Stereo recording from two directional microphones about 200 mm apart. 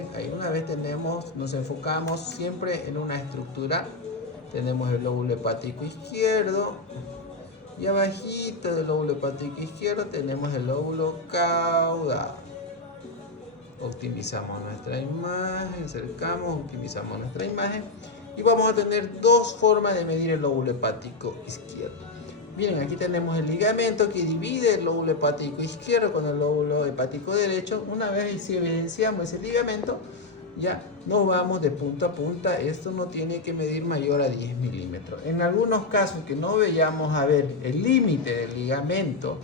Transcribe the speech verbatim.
Ahí una vez tenemos, nos enfocamos siempre en una estructura. Tenemos el lóbulo hepático izquierdo y abajito del lóbulo hepático izquierdo tenemos el lóbulo caudal. Optimizamos nuestra imagen, acercamos, optimizamos nuestra imagen y vamos a tener dos formas de medir el lóbulo hepático izquierdo. Miren, aquí tenemos el ligamento que divide el lóbulo hepático izquierdo con el lóbulo hepático derecho. Una vez si evidenciamos ese ligamento, ya nos vamos de punta a punta. Esto no tiene que medir mayor a diez milímetros. En algunos casos que no vayamos a ver el límite del ligamento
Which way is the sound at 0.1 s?
55° left (ahead or behind).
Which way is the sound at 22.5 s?
60° left (ahead or behind).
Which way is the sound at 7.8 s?
55° left (ahead or behind).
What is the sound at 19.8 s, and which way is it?
A man's voice, 65° left (ahead or behind).